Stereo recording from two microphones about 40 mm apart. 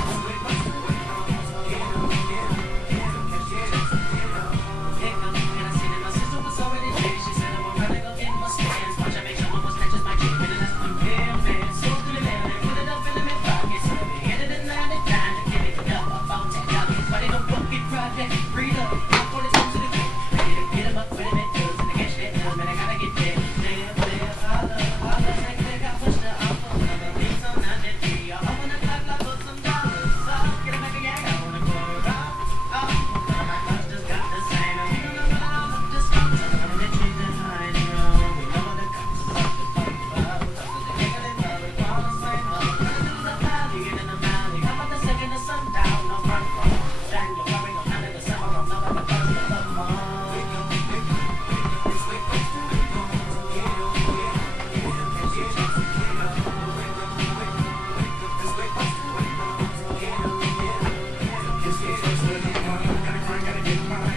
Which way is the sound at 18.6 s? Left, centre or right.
Left.